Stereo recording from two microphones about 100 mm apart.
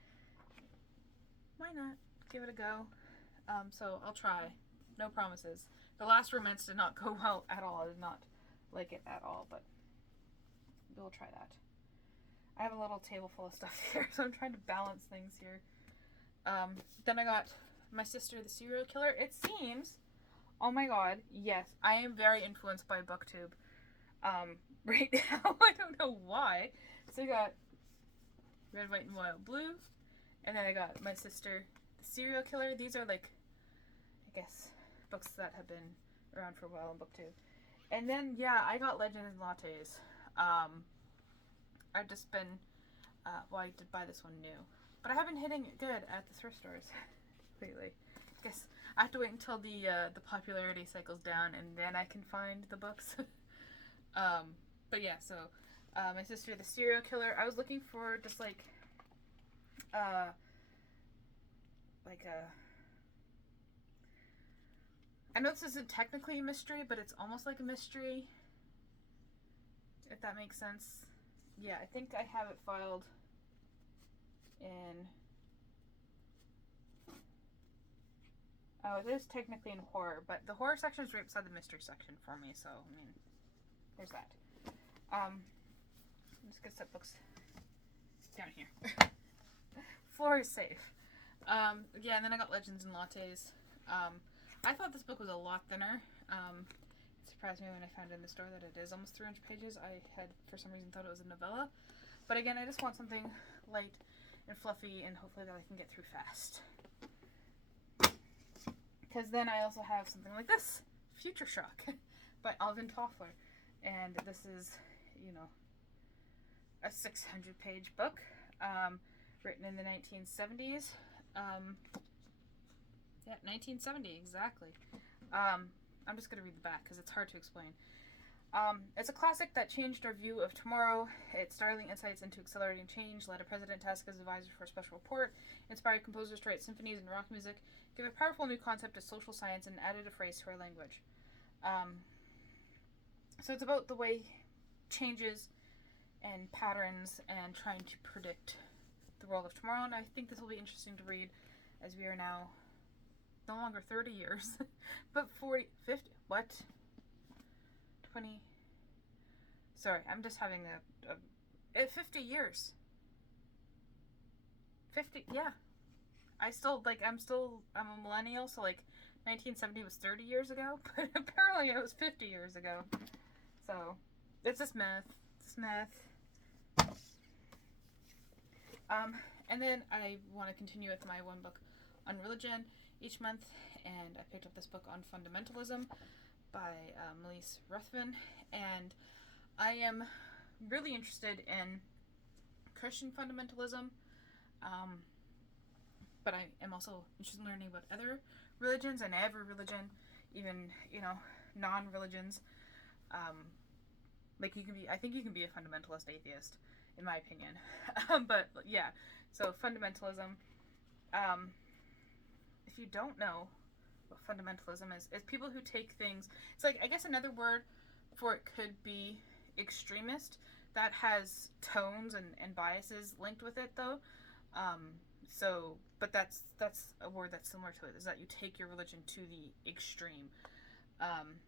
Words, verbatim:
Why not? Give it a go. Um, so I'll try. No promises. The last romance did not go well at all. I did not like it at all, but we'll try that. I have a little table full of stuff here, so I'm trying to balance things here. Um, then I got My Sister the Serial Killer. It seems, oh my god, yes, I am very influenced by BookTube um, right now. I don't know why. So I got Red, White, and Wild Blue, and then I got My Sister the Serial Killer. These are like, I guess, books that have been around for a while on BookTube. And then, yeah, I got Legends and Lattes. Um, I've just been, uh, well, I did buy this one new. But I haven't been hitting it good at the thrift stores lately. I guess I have to wait until the uh, the popularity cycles down and then I can find the books. um, but yeah, so uh, My Sister the Serial Killer. I was looking for just like, uh, like a... I know this isn't technically a mystery, but it's almost like a mystery. If that makes sense. Yeah, I think I have it filed in... Oh, it is technically in horror, but the horror section is right beside the mystery section for me, so, I mean, there's that. Um, I'm just gonna set books down here. Floor is safe. Um, yeah, and then I got Legends and Lattes. Um... I thought this book was a lot thinner. Um, it surprised me when I found in the store that it is almost three hundred pages. I had, for some reason, thought it was a novella. But again, I just want something light and fluffy and hopefully that I can get through fast. Because then I also have something like this, Future Shock by Alvin Toffler. And this is, you know, a six hundred page book um, written in the nineteen seventies. Um... Yeah, nineteen seventy, exactly. Um, I'm just going to read the back because it's hard to explain. Um, it's a classic that changed our view of tomorrow. Its startling insights into accelerating change led a president tasked as advisor for a special report, inspired composers to write symphonies and rock music, gave a powerful new concept to social science, and added a phrase to our language. Um, so it's about the way changes and patterns and trying to predict the world of tomorrow, and I think this will be interesting to read as we are now no longer thirty years, but forty, fifty, what? twenty, sorry, I'm just having a, a, fifty years. fifty, yeah. I still, like, I'm still, I'm a millennial, so, like, nineteen seventy was thirty years ago, but apparently it was fifty years ago. So, it's just math. It's math. Um, and then I want to continue with my one book on religion each month, and I picked up this book on fundamentalism by uh, Melise Ruthven, and I am really interested in Christian fundamentalism, um, but I am also interested in learning about other religions and every religion, even, you know, non-religions. Um, like you can be, I think you can be a fundamentalist atheist, in my opinion. But yeah, so fundamentalism. Um, if you don't know what fundamentalism is, it's people who take things, it's like, I guess another word for it could be extremist. That has tones and, and biases linked with it, though. Um, so, but that's that's a word that's similar to it, is that you take your religion to the extreme. Um,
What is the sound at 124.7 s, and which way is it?
Speech, 25° left (ahead or behind).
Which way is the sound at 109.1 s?
25° left (ahead or behind).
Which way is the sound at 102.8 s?
35° left (ahead or behind).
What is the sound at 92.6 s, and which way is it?
A woman's voice, 55° left (ahead or behind).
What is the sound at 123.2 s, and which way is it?
A woman's voice, 65° left (ahead or behind).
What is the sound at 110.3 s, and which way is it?
A woman's voice, 40° left (ahead or behind).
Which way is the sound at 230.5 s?
45° left (ahead or behind).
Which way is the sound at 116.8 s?
30° left (ahead or behind).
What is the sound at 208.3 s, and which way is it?
Speech, 30° left (ahead or behind).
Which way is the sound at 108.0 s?
Centre (ahead or behind).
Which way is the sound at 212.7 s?
30° left (ahead or behind).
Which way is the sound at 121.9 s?
30° left (ahead or behind).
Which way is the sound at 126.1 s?
40° left (ahead or behind).